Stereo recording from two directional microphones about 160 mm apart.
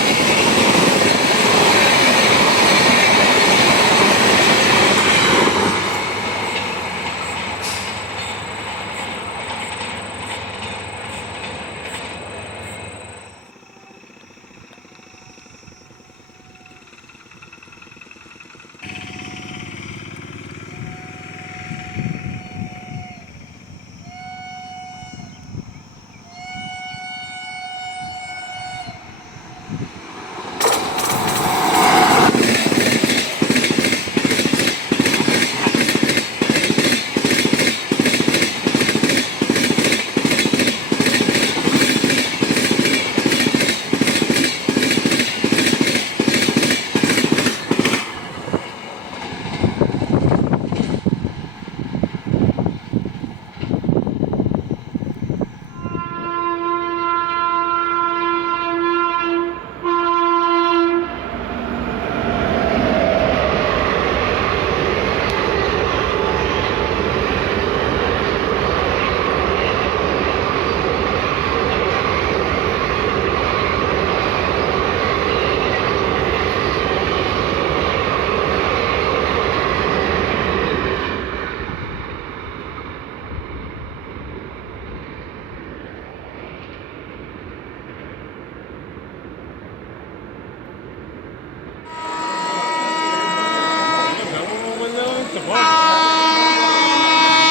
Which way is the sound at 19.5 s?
50° left (ahead or behind).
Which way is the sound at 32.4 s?
90° right.